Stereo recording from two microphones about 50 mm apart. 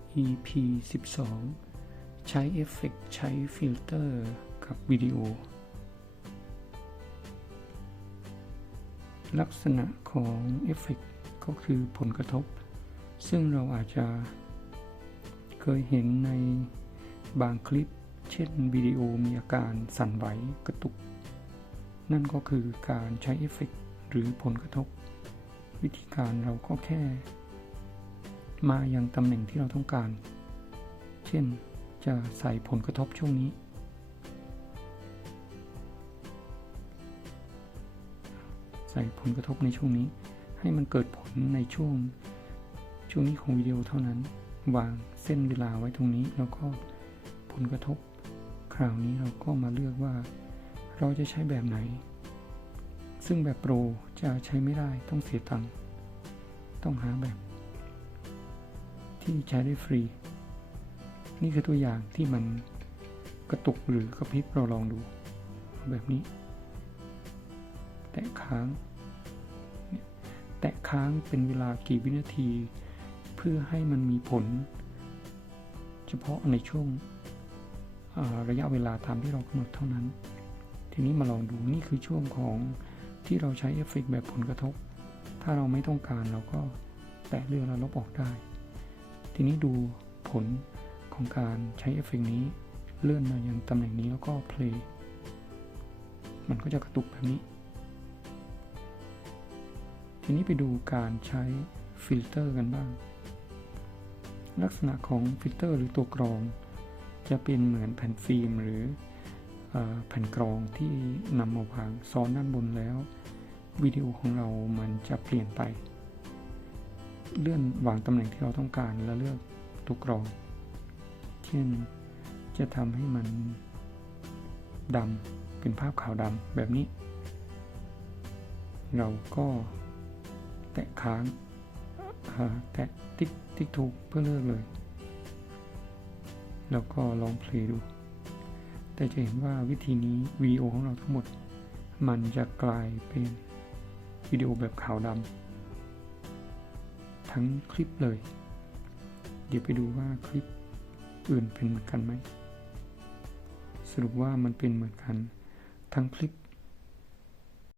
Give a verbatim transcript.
อี พี สิบสอง ใช้เอฟเฟกต์ใช้ฟิลเตอร์กับวิดีโอลักษณะของเอฟเฟกต์ก็คือผลกระทบซึ่งเราอาจจะเคยเห็นในบางคลิปเช่นวิดีโอมีอาการสั่นไหวกระตุกนั่นก็คือการใช้เอฟเฟกต์หรือผลกระทบวิธีการเราก็แค่มายังตำแหน่งที่เราต้องการเช่นจะใส่ผลกระทบช่วงนี้ใส่ผลกระทบในช่วงนี้ให้มันเกิดผลในช่วงช่วงนี้ของวิดีโอเท่านั้นวางเส้นเวลาไว้ตรงนี้แล้วก็ผลกระทบคราวนี้เราก็มาเลือกว่าเราจะใช้แบบไหนซึ่งแบบโปรจะใช้ไม่ได้ต้องเสียตังค์ต้องหาแบบที่ใช้ได้ฟรีนี่คือตัวอย่างที่มันกระตุกหรือกระพริบเราลองดูแบบนี้แตะค้างแตะค้างเป็นเวลากี่วินาทีเพื่อให้มันมีผลเฉพาะในช่วงระยะเวลาตามที่เรากำหนดเท่านั้นทีนี้มาลองดูนี่คือช่วงของที่เราใช้เอฟเฟกต์แบบผลกระทบถ้าเราไม่ต้องการเราก็แตะเลือกแล้วลบออกได้ทีนี้ดูผลของการใช้เอฟเฟกต์นี้เลื่อนมาอย่างตำแหน่งนี้แล้วก็เพลย์มันก็จะกระตุกแบบนี้ทีนี้ไปดูการใช้ฟิลเตอร์กันบ้างลักษณะของฟิลเตอร์หรือตัวกรองจะเป็นเหมือนแผ่นฟิล์มหรือแผ่นกรองที่นำมาวางซ้อนด้านบนแล้ววิดีโอของเรามันจะเปลี่ยนไปเลื่อนวางตำแหน่งที่เราต้องการแล้วเลือกตัวกรองเช่นจะทำให้มันดำเป็นภาพขาวดำแบบนี้เราก็แตะค้างแตะติ๊กติ๊กถูกเพื่อเลือกเลยแล้วก็ลองเพลย์ดูแต่จะเห็นว่าวิธีนี้วิดีโอของเราทั้งหมดมันจะกลายเป็นวิดีโอแบบขาวดำทั้งคลิปเลยเดี๋ยวไปดูว่าคลิปอื่นเป็นเหมือนกันไหมสรุปว่ามันเป็นเหมือนกันทั้งคลิป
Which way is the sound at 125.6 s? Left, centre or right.
Right.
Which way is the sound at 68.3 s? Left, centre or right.
Right.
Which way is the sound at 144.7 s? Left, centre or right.
Right.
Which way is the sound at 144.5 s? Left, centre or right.
Right.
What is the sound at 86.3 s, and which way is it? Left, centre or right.
Speech, right.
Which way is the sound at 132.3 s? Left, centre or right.
Right.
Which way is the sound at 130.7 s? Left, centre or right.
Right.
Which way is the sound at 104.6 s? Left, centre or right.
Right.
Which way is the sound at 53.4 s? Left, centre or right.
Right.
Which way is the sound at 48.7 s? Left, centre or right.
Right.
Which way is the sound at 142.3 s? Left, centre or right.
Right.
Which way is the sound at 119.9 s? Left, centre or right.
Centre.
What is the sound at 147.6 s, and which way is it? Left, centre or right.
Speech, right.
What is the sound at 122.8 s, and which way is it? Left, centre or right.
Speech, right.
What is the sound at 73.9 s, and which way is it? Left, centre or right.
Speech, centre.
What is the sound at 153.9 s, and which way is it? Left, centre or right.
Speech, right.